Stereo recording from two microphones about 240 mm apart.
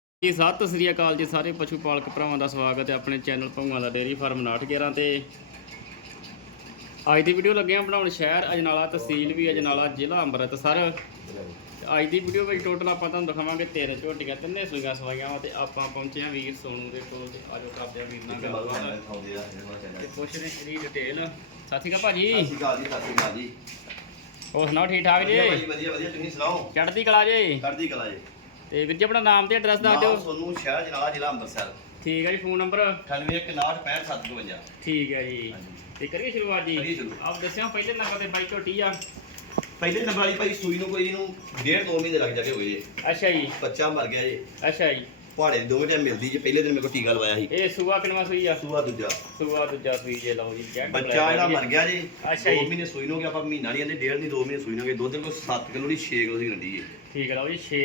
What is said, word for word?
जी सत श्री अकाल जी सारे पशु पालक भरावां दा स्वागत है अपने चैनल भंगवां दा डेयरी फार्म नाठ ग्यारह ते अज की वीडियो लगे बनाउण शहर अजनाला तहसील भी अजनाला जिला अंमृतसर। अज की वीडियो में टोटल आप दिखावांगे तेरह झोटियां तिन्ने सूइयां सवाइयां ते आपां पहुंचे हैं वीर सोनू के कोल ते आजो करदे वीर नाल गलबात ते पुछदे इसदी डिटेल। सत श्री अकाल भाजी। सत श्री अकाल जी। सत श्री अकाल जी। होर सुनाओ ठीक ठाक जी? वधिया वधिया तुसीं सुनाओ? चढ़दी कला जी। चढ़दी कला जी। ਤੇ ਵੀਰ ਜੀ ਆਪਣਾ ਨਾਮ ਤੇ ਐਡਰੈਸ ਦੱਸ ਦਿਓ। ਸੋਨੂ ਸ਼ਹਿਰ ਜਨਾਲਾ ਜ਼ਿਲ੍ਹਾ ਅੰਮ੍ਰਿਤਸਰ। ਠੀਕ ਹੈ ਜੀ। ਫੋਨ ਨੰਬਰ ਅਠਾਨਵੇਂ ਇੱਕ ਉਨਾਹਠ ਪੈਂਹਠ ਸੱਤ ਸੌ ਬਵੰਜਾ। ਠੀਕ ਹੈ ਜੀ। ਤੇ ਕਰੀਏ ਸ਼ੁਰੂਆਤ ਜੀ। ਕਰੀਏ ਸ਼ੁਰੂ। ਆਪ ਦੱਸਿਓ ਪਹਿਲੇ ਨੰਬਰ ਤੇ ਬਾਈ ਝੋਟੀ ਆ। ਪਹਿਲੇ ਨੰਬਰ ਵਾਲੀ ਭਾਈ ਸੂਈ ਨੂੰ ਕੋਈ ਇਹਨੂੰ ਡੇਢ ਦੋ ਮਹੀਨੇ ਲੱਗ ਜਾਗੇ ਹੋਏ ਜੀ। ਅੱਛਾ ਜੀ। ਬੱਚਾ ਮਰ ਗਿਆ ਜੀ। ਅੱਛਾ ਜੀ। ਪਹਾੜੇ ਦੋਵੇਂ ਟਾਈਮ ਮਿਲਦੀ ਜੀ। ਪਹਿਲੇ ਦਿਨ ਮੇਰੇ ਕੋਲ ਟੀਕਾ ਲਵਾਇਆ ਸੀ। ਇਹ ਸੂਆ ਕਿੰਨਵਾ ਸੂਈ ਆ? ਸੂਆ ਦੂਜਾ। ਸੂਆ ਦੂਜਾ ਸੂਈ ਜੇ ਲਓ ਜੀ। ਬੱਚਾ ਇਹਦਾ ਮਰ ਗਿਆ ਜੀ। ਅੱਛਾ ਜੀ। ਦੋ ਮਹੀਨੇ ਸੂਈ ਨੂੰ ਗਿਆ ਆਪਾਂ ਮਹੀਨਾ ਨਹੀਂ ਆਂਦੇ ਡੇਢ ਨਹੀਂ ਦੋ ਮਹੀਨੇ ਸੂਈ ਨੂੰ ਗਏ। ਦੁੱਧ ਕੋਲ ਸੱਤ ਕਿਲੋ ਦੀ ਛੇ ਕਿਲੋ ਦੀ ਗੰਢੀ ਹੈ। ਠੀਕ ਹੈ ਲਓ ਜੀ। ਛੇ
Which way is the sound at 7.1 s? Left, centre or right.
Left.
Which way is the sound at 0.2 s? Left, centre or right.
Left.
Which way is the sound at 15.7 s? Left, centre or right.
Left.